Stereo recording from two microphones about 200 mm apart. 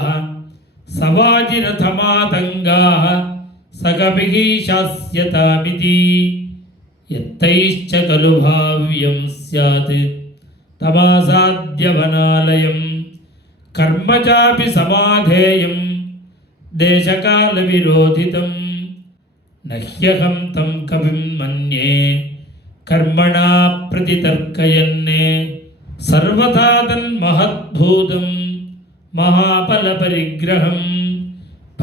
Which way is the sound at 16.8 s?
55° left (ahead or behind).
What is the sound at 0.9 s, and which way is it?
Mantra, 55° left (ahead or behind).